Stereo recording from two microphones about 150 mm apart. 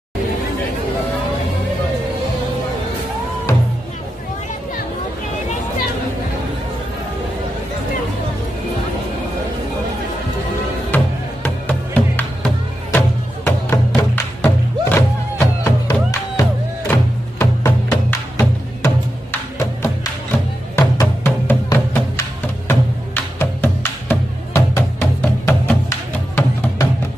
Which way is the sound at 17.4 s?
20° left (ahead or behind).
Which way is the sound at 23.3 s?
15° left (ahead or behind).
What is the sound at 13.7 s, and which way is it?
Music, 15° left (ahead or behind).